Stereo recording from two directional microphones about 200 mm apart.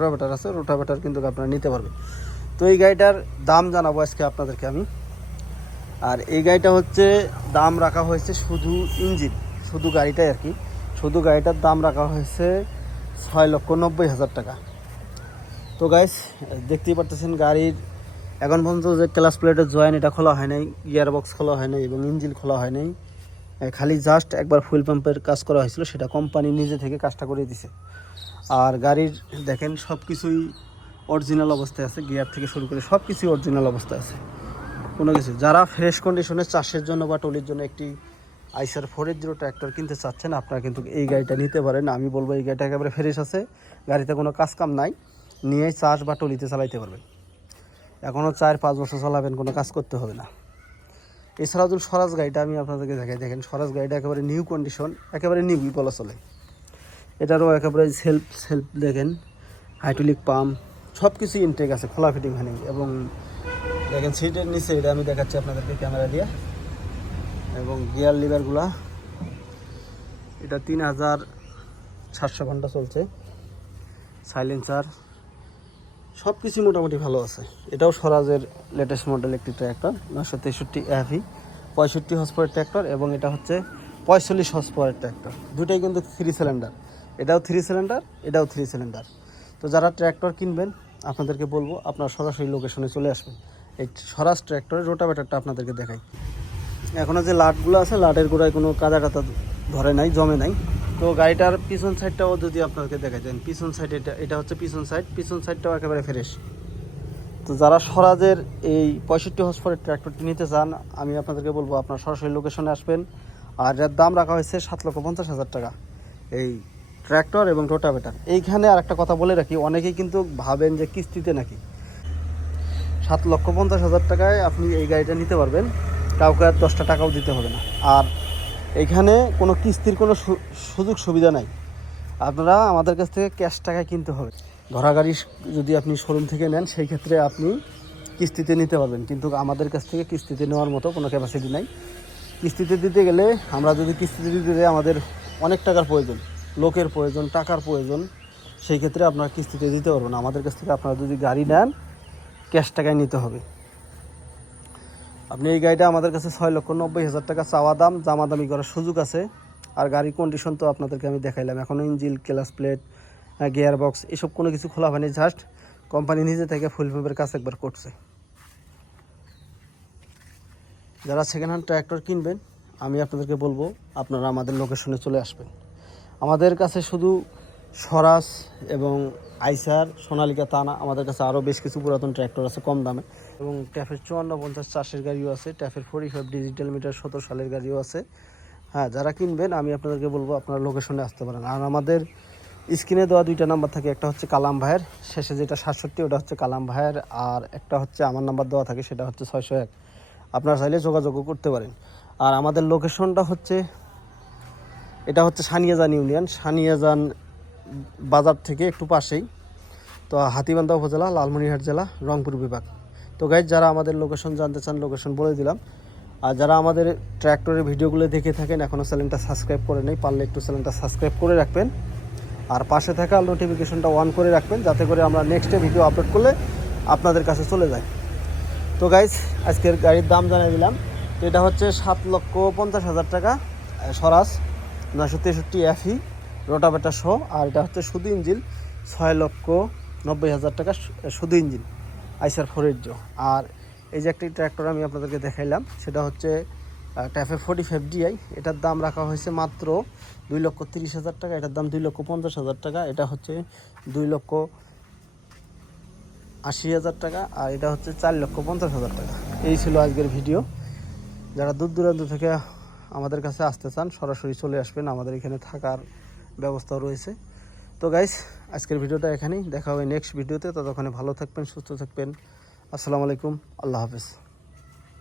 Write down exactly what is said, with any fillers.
Rotavator আছে, rotavator কিন্তু আপনারা নিতে পারবেন। তো এই গাড়িটার দাম জানাবো আজকে আপনাদেরকে আমি। আর এই গাড়িটা হচ্ছে দাম রাখা হয়েছে শুধু ইঞ্জিন, শুধু গাড়িটাই আর কি, শুধু গাড়িটার দাম রাখা হয়েছে ছয় লক্ষ নব্বই হাজার টাকা। তো গাইস দেখতেই পারতেছেন গাড়ির এখন পর্যন্ত যে ক্লাস প্লেটের জয়েন এটা খোলা হয় নাই, গিয়ার বক্স খোলা হয় নাই এবং ইঞ্জিন খোলা হয় নাই, খালি জাস্ট একবার ফুয়েল পাম্পের কাজ করা হয়েছিল, সেটা কোম্পানি নিজে থেকে কাজটা করে দিছে। আর গাড়ির দেখেন সব কিছুই অরিজিনাল অবস্থায় আছে, গিয়ার থেকে শুরু করে সব কিছুই অরিজিনাল অবস্থায় আছে, কোনো কিছু। যারা ফ্রেশ কন্ডিশনে চাষের জন্য বা টলির জন্য একটি আইসার ফোর এইট জিরো ট্র্যাক্টর কিনতে চাচ্ছেন, আপনারা কিন্তু এই গাড়িটা নিতে পারেন। আমি বলবো এই গাড়িটা একেবারে ফ্রেশ আছে, গাড়িতে কোনো কাজ কাম নাই, নিয়ে চাষ বা টলিতে চালাইতে পারবেন। এখনও চার পাঁচ বছর চালাবেন, কোনো কাজ করতে হবে না। এছাড়াও যদি স্বরাজ গাড়িটা আমি আপনাদেরকে দেখাই, দেখেন স্বরাজ গাড়িটা একেবারে নিউ কন্ডিশন, একেবারে নিউই বলা চলে। এটারও একেবারে সেলফ সেলফ দেখেন, হাইড্রোলিক পাম্প সব কিছু ইনটেক আছে, খোলা ফিটিং হয়নি। এবং দেখেন সিটের নিচে এটা আমি দেখাচ্ছি আপনাদেরকে ক্যামেরা দিয়ে, এবং গিয়ার লিভারগুলা এটা তিন হাজার সাতশো ঘন্টা চলছে, সাইলেন্সার সব কিছু মোটামুটি ভালো আছে। এটাও স্বরাজের লেটেস্ট মডেল একটি ট্র্যাক্টর, নশো তেষট্টি এফি, পঁয়ষট্টি হর্স পাওয়ার ট্র্যাক্টর, এবং এটা হচ্ছে পঁয়তাল্লিশ হর্স পাওয়ার ট্র্যাক্টর। দুটাই কিন্তু থ্রি সিলিন্ডার, এটাও থ্রি সিলিন্ডার, এটাও থ্রি সিলিন্ডার। তো যারা ট্র্যাক্টর কিনবেন আপনাদেরকে বলবো আপনারা সরাসরি লোকেশনে চলে আসবেন। এই স্বরাজ ট্র্যাক্টরের রোটাভেটারটা আপনাদেরকে দেখাই। এখনও যে লাটগুলো আছে, লাটের গোড়ায় কোনো কাদা কাদা ধরে নাই, জমে নাই। তো গাড়িটার পিছন সাইডটাও যদি আপনাদেরকে দেখাই দেন, পিছন সাইড এটা এটা হচ্ছে পিছন সাইড, পিছন সাইডটাও একেবারে ফ্রেশ। তো যারা স্বরাজের এই পঁয়ষট্টি হর্স পাওয়ার ট্র্যাক্টরটি নিতে চান, আমি আপনাদেরকে বলবো আপনারা সরাসরি লোকেশনে আসবেন। আর এর দাম রাখা হয়েছে সাত লক্ষ পঞ্চাশ হাজার টাকা এই ট্র্যাক্টর এবং রোটাভেটার। এইখানে আর একটা কথা বলে রাখি, অনেকেই কিন্তু ভাবেন যে কিস্তিতে নাকি। সাত লক্ষ পঞ্চাশ হাজার টাকায় আপনি এই গাড়িটা নিতে পারবেন, কাউকে আর দশটা টাকাও দিতে হবে না। আর এখানে কোনো কিস্তির কোনো সুযোগ সুবিধা নাই, আপনারা আমাদের কাছ থেকে ক্যাশ টাকায় কিনতে হবে। ধরা গাড়ি যদি আপনি শোরুম থেকে নেন, সেই ক্ষেত্রে আপনি কিস্তিতে নিতে পারবেন, কিন্তু আমাদের কাছ থেকে কিস্তিতে নেওয়ার মতো কোনো ক্যাপাসিটি নাই। কিস্তিতে দিতে গেলে, আমরা যদি কিস্তিতে দিতে যাই আমাদের অনেক টাকার প্রয়োজন, লোকের প্রয়োজন, টাকার প্রয়োজন, সেই ক্ষেত্রে আপনারা কিস্তিতে দিতে পারবেন। আমাদের কাছ থেকে আপনারা যদি গাড়ি নেন, ক্যাশ টাকায় নিতে হবে। আপনি এই গাড়িটা আমাদের কাছে ছয় লক্ষ নব্বই হাজার টাকা চাওয়া দাম, জামাদামি করার সুযোগ আছে। আর গাড়ির কন্ডিশন তো আপনাদেরকে আমি দেখাইলাম, এখনও engine, class plate, gear box এসব কোনো কিছু খোলা হয়নি, জাস্ট কোম্পানি নিজে থেকে ফুল পাম্পের কাজ একবার করছে। যারা সেকেন্ড হ্যান্ড ট্র্যাক্টর কিনবেন, আমি আপনাদেরকে বলবো আপনারা আমাদের লোকেশনে চলে আসবেন। আমাদের কাছে শুধু স্বরাজ এবং আইসার, সোনালিকা তা না, আমাদের কাছে আরও বেশ কিছু পুরাতন ট্র্যাক্টর আছে কম দামে, এবং ট্যাফের চুয়ান্ন পঞ্চাশ চাষের গাড়িও আছে, ট্যাফের ফোর্টি ফাইভ ডিজিটাল মিটার সতেরো সালের গাড়িও আছে। হ্যাঁ, যারা কিনবেন আমি আপনাদেরকে বলবো আপনারা লোকেশনে আসতে পারেন। আর আমাদের স্ক্রিনে দেওয়া দুইটা নাম্বার থাকে, একটা হচ্ছে কালাম ভাইয়ের, শেষে যেটা সাতষট্টি ওটা হচ্ছে কালাম ভাইয়ের, আর একটা হচ্ছে আমার নাম্বার দেওয়া থাকে, সেটা হচ্ছে ছয়শো এক। আপনারা চাইলে যোগাযোগও করতে পারেন। আর আমাদের লোকেশনটা হচ্ছে, এটা হচ্ছে সানিয়াজান ইউনিয়ন, সানিয়াজান বাজার থেকে একটু পাশেই, তো হাতীবান্ধা উপজেলা, লালমনিরহাট জেলা, রংপুর বিভাগ। তো গাইজ যারা আমাদের লোকেশন জানতে চান, লোকেশন বলে দিলাম। আর যারা আমাদের ট্র্যাক্টরের ভিডিওগুলো দেখে থাকেন, এখনও চ্যানেলটা সাবস্ক্রাইব করে নেই, পারলে একটু চ্যানেলটা সাবস্ক্রাইব করে রাখবেন, আর পাশে থাকা নোটিফিকেশনটা অন করে রাখবেন, যাতে করে আমরা নেক্সটে ভিডিও আপলোড করলে আপনাদের কাছে চলে যায়। তো গাইজ আজকের গাড়ির দাম জানিয়ে দিলাম। তো এটা হচ্ছে সাত লক্ষ পঞ্চাশ হাজার টাকা স্বরাজ নশো তেষট্টি এফি রোটাভেটার সহ। আর এটা হচ্ছে শুধু ইঞ্জিন, ছয় লক্ষ নব্বই হাজার টাকা শুধু ইঞ্জিন, আইসার ফোর এইট জিরো। আর এই যে একটি ট্র্যাক্টর আমি আপনাদেরকে দেখাইলাম, সেটা হচ্ছে ট্যাফে ফোর্টি ফাইভ ডিআই। এটার দাম রাখা হয়েছে মাত্র দুই লক্ষ তিরিশ হাজার টাকা, এটার দাম দুই লক্ষ পঞ্চাশ হাজার টাকা, এটা হচ্ছে দুই লক্ষ আশি হাজার টাকা, আর এটা হচ্ছে চার লক্ষ পঞ্চাশ হাজার টাকা। এই ছিল আজকের ভিডিও। যারা দূর দূরান্ত থেকে আমাদের কাছে আসতে চান, সরাসরি চলে আসবেন, আমাদের এখানে থাকার ব্যবস্থাও রয়েছে। তো গাইস আজকের ভিডিওটা এখানেই, দেখা হবে নেক্সট ভিডিওতে। ততক্ষণে ভালো থাকবেন, সুস্থ থাকবেন। আসসালামু আলাইকুম, আল্লাহ হাফেজ।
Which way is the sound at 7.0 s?
5° left (ahead or behind).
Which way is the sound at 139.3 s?
5° left (ahead or behind).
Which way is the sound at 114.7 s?
10° left (ahead or behind).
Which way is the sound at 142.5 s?
15° left (ahead or behind).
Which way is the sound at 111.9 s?
Centre (ahead or behind).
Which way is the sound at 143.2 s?
20° left (ahead or behind).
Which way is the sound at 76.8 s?
25° left (ahead or behind).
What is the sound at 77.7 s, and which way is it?
Speech, 30° left (ahead or behind).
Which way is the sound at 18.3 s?
20° left (ahead or behind).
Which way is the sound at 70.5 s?
10° left (ahead or behind).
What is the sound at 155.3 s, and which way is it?
A man's voice, 20° left (ahead or behind).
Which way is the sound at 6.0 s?
15° left (ahead or behind).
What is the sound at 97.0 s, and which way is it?
Speech, 15° left (ahead or behind).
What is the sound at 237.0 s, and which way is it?
Speech, centre (ahead or behind).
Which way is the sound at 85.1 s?
25° left (ahead or behind).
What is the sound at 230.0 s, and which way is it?
Speech, 30° left (ahead or behind).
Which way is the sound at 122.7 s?
5° left (ahead or behind).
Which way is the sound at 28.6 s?
15° left (ahead or behind).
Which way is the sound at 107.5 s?
10° left (ahead or behind).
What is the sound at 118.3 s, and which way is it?
Speech, centre (ahead or behind).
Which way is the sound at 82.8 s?
Centre (ahead or behind).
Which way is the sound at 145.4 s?
30° left (ahead or behind).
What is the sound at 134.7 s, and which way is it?
Speech, 25° left (ahead or behind).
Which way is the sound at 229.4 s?
15° left (ahead or behind).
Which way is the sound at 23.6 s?
20° left (ahead or behind).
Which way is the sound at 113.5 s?
20° left (ahead or behind).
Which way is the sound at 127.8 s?
Centre (ahead or behind).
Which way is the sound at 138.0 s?
20° left (ahead or behind).